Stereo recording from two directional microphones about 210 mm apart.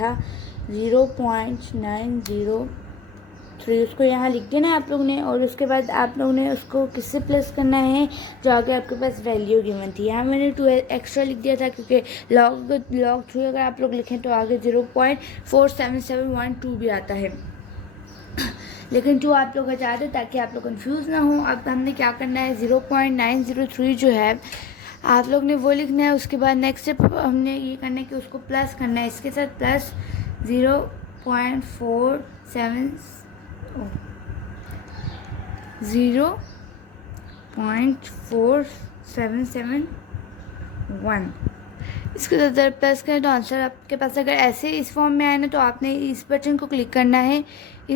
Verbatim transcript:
Zero point nine zero three उसको यहाँ लिख देना है आप लोग ने। और उसके बाद आप लोगों ने उसको किससे प्लस करना है, जो आगे आपके पास वैल्यू गिवन थी। यहाँ मैंने टू एक्स्ट्रा लिख दिया था क्योंकि लॉग लॉग थ्रू अगर आप लोग लिखें तो आगे zero point four seven seven one two भी आता है, लेकिन टू आप लोग हटा दो ताकि आप लोग कंफ्यूज ना हो। अब हमने क्या करना है, zero point nine zero three जो है आप लोग ने वो लिखना है। उसके बाद नेक्स्ट स्टेप हमने ये करना है कि उसको प्लस करना है इसके साथ, plus zero point four seven zero point four seven seven one इसके साथ अगर प्लस करें तो आंसर आपके पास अगर ऐसे इस फॉर्म में आए ना तो आपने इस बटन को क्लिक करना है।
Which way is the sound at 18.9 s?
45° left (ahead or behind).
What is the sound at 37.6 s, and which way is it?
A woman's voice, 55° left (ahead or behind).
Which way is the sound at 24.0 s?
45° left (ahead or behind).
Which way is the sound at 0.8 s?
20° left (ahead or behind).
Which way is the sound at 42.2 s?
50° left (ahead or behind).